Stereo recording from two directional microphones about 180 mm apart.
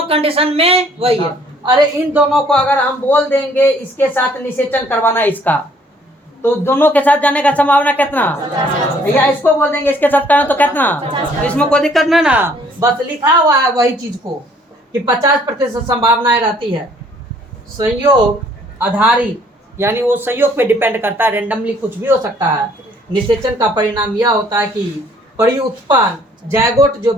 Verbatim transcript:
Condition में वही है। अरे इन दोनों को अगर हम बोल देंगे इसके साथ निषेचन करवाना इसका, तो दोनों के साथ जाने का संभावना कितना, या इसको बोल देंगे इसके साथ करना तो कितना, तो इसमें कोई दिक्कत नहीं ना, बस लिखा हुआ है वही चीज को कि पचास प्रतिशत संभावनाएं रहती है। संयोग आधारित यानी वो संयोग पे डिपेंड करता है, रेंडमली कुछ भी हो सकता है। निषेचन का परिणाम यह होता है कि परिउत्पन्न जायगोट जो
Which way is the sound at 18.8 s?
10° right (ahead or behind).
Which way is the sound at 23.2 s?
25° right (ahead or behind).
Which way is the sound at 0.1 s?
30° right (ahead or behind).